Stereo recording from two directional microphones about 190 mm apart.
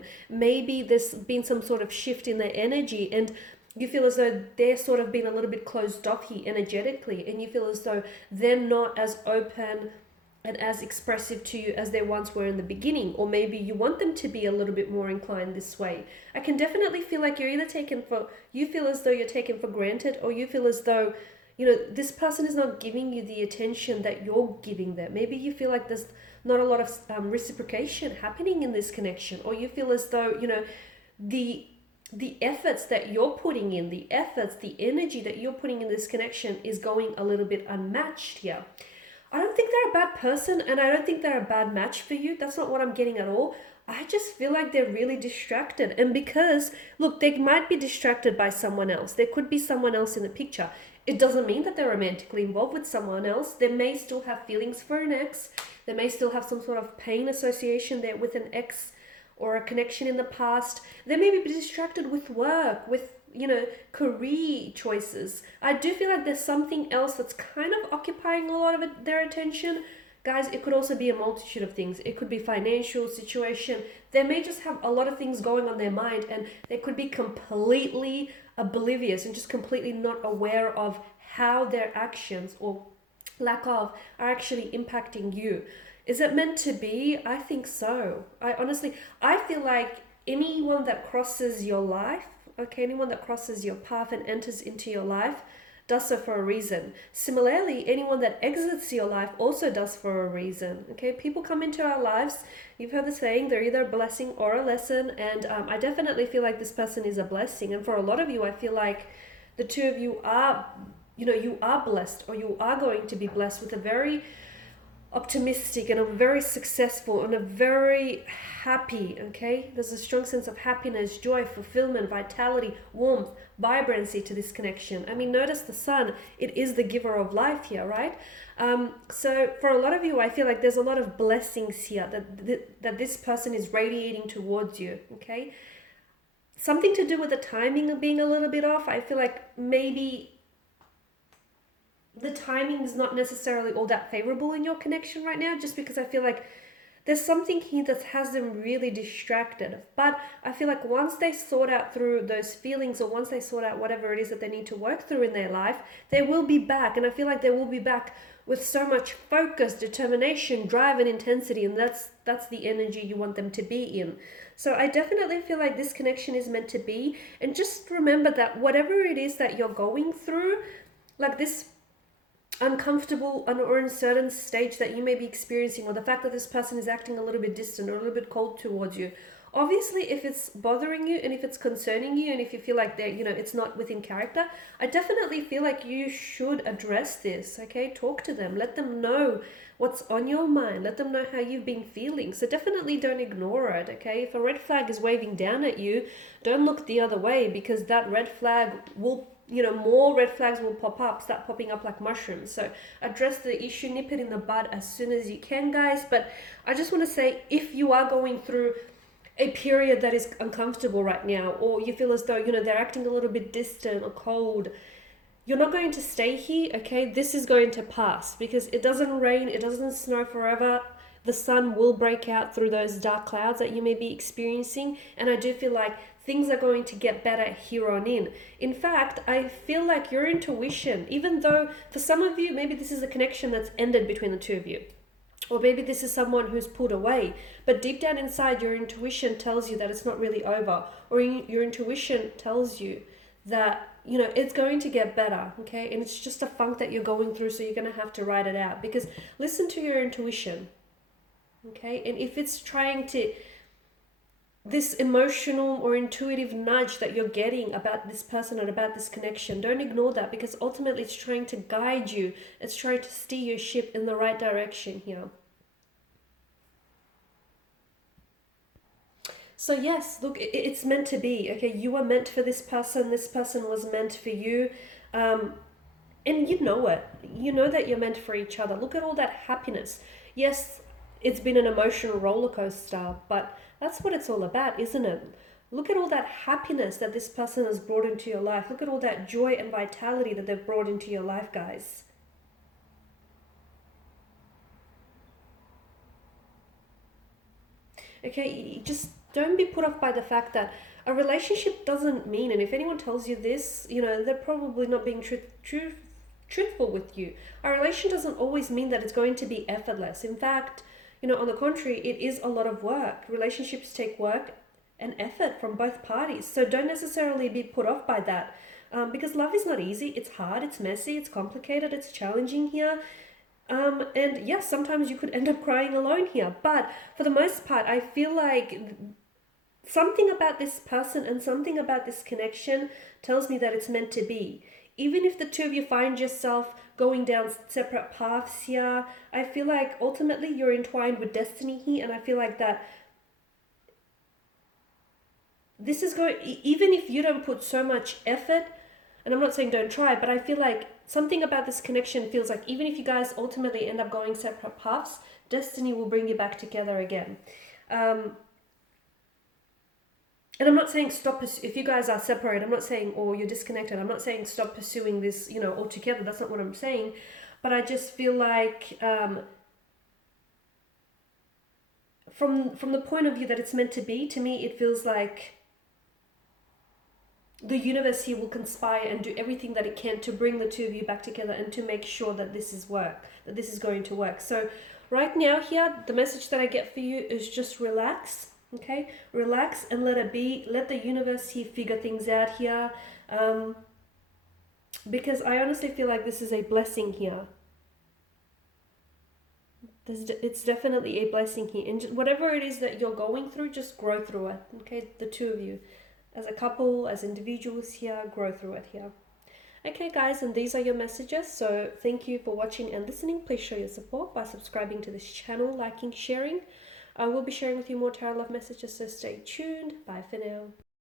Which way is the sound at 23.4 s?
45° right (ahead or behind).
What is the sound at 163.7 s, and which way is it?
A woman's voice, 50° right (ahead or behind).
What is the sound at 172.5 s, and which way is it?
A woman's voice, 50° right (ahead or behind).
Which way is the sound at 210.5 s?
40° right (ahead or behind).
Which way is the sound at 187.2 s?
50° right (ahead or behind).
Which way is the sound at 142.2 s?
40° right (ahead or behind).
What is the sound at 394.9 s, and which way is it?
A woman's voice, 40° right (ahead or behind).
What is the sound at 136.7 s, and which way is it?
Speech, 45° right (ahead or behind).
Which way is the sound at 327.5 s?
45° right (ahead or behind).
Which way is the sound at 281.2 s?
35° right (ahead or behind).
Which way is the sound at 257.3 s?
40° right (ahead or behind).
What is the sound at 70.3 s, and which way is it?
Speech, 45° right (ahead or behind).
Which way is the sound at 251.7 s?
35° right (ahead or behind).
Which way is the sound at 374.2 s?
45° right (ahead or behind).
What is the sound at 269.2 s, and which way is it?
A woman's voice, 30° right (ahead or behind).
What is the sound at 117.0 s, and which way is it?
Speech, 45° right (ahead or behind).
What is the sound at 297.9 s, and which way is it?
A woman's voice, 40° right (ahead or behind).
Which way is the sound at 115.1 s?
45° right (ahead or behind).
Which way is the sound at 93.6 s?
45° right (ahead or behind).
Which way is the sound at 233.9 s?
40° right (ahead or behind).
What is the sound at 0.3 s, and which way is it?
A woman's voice, 45° right (ahead or behind).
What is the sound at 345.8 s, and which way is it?
A woman's voice, 40° right (ahead or behind).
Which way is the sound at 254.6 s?
35° right (ahead or behind).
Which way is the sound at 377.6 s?
40° right (ahead or behind).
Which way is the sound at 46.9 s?
45° right (ahead or behind).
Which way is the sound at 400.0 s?
35° right (ahead or behind).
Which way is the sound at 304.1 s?
40° right (ahead or behind).